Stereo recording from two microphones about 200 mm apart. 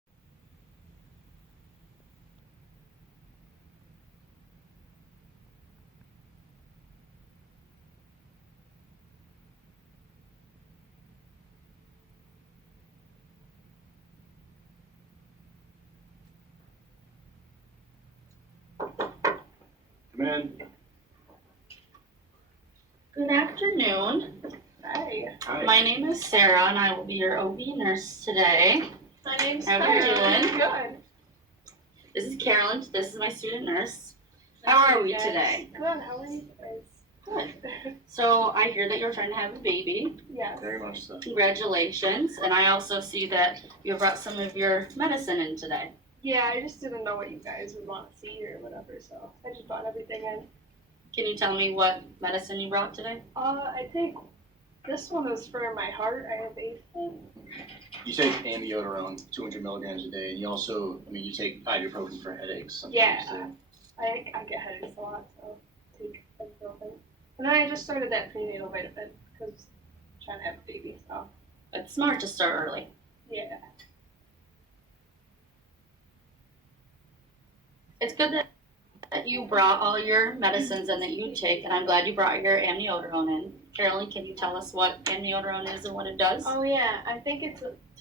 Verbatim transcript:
Man. Good afternoon. Hi. Hi. My name is Sarah, and I will be your O B nurse today. My name's How are you doing? Good. This is Carolyn. This is my student nurse. How are we yes. today? Good. How are you guys? Good. So I hear that you're trying to have a baby. Yeah. Very much so. Congratulations. And I also see that you brought some of your medicine in today. Yeah, I just didn't know what you guys would want to see or whatever, so I just brought everything in. Can you tell me what medicine you brought today? Uh, I think this one is for my heart. I have AFib. You take amiodarone, two hundred milligrams a day, and you also, I mean, you take ibuprofen for headaches sometimes. Yeah, too. I, I get headaches a lot, so I take ibuprofen. And then I just started that prenatal vitamin because I'm trying to have a baby, so. It's smart to start early. Yeah. It's good that, that you brought all your medicines and that you take, and I'm glad you brought your amiodarone in. Carolyn, can you tell us what amiodarone is and what it does? Oh yeah, I think it's a,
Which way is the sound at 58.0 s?
20° right (ahead or behind).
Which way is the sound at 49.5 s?
15° right (ahead or behind).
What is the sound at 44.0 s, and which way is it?
A woman's voice, 20° right (ahead or behind).